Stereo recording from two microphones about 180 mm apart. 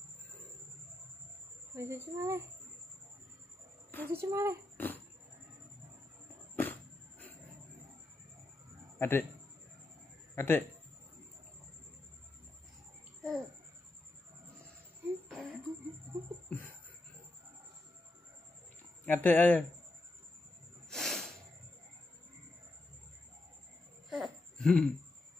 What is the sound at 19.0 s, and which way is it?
Speech, 10° left (ahead or behind).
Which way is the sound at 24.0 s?
Centre (ahead or behind).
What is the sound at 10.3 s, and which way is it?
A man's voice, 15° left (ahead or behind).